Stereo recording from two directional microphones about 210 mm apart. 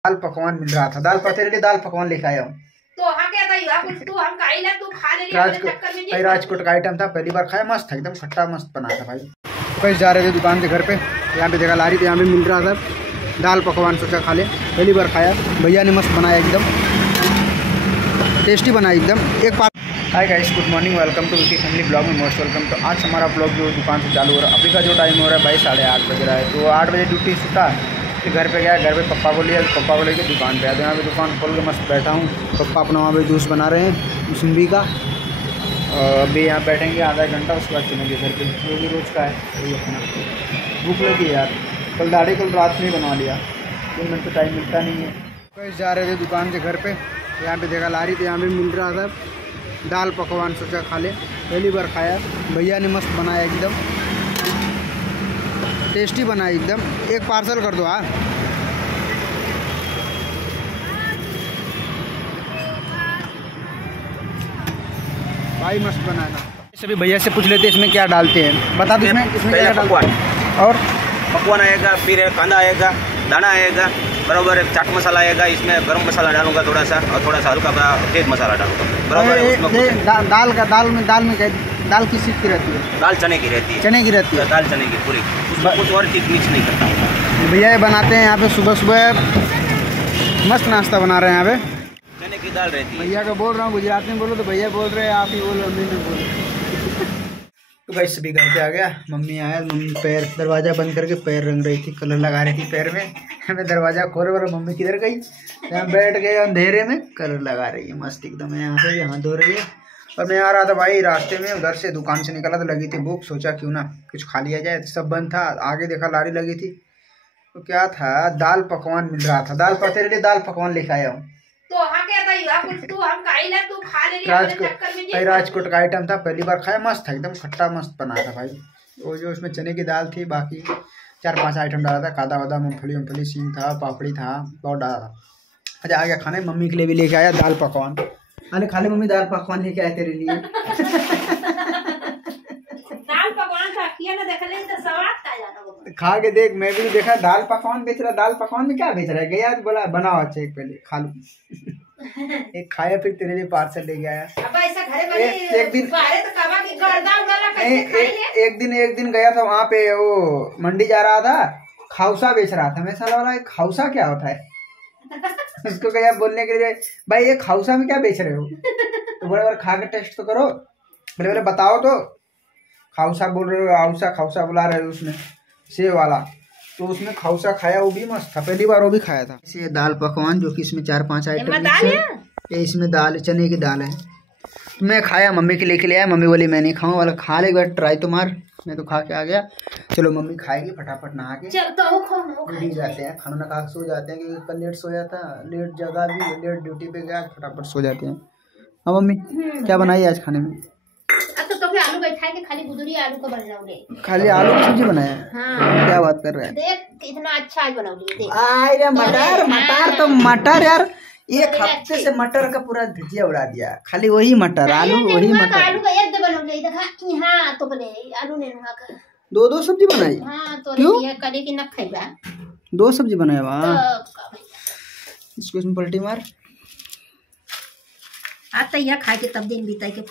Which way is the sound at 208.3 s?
10° left (ahead or behind).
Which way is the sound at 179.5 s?
10° left (ahead or behind).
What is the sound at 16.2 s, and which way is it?
Speech, 25° left (ahead or behind).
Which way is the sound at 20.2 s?
10° left (ahead or behind).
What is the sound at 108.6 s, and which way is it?
Speech, 10° right (ahead or behind).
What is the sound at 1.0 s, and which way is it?
Speech, 15° left (ahead or behind).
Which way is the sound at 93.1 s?
5° left (ahead or behind).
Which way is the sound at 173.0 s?
5° left (ahead or behind).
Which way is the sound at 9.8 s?
5° left (ahead or behind).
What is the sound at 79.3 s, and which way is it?
Speech, 15° left (ahead or behind).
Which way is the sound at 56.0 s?
60° left (ahead or behind).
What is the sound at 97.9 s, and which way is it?
A man's voice, 5° left (ahead or behind).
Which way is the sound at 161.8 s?
15° left (ahead or behind).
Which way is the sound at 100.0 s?
5° right (ahead or behind).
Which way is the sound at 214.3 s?
10° right (ahead or behind).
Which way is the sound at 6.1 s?
5° left (ahead or behind).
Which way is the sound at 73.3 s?
5° left (ahead or behind).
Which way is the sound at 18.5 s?
55° left (ahead or behind).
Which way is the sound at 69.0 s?
10° left (ahead or behind).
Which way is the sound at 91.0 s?
10° left (ahead or behind).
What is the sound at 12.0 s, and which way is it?
Speech, 15° right (ahead or behind).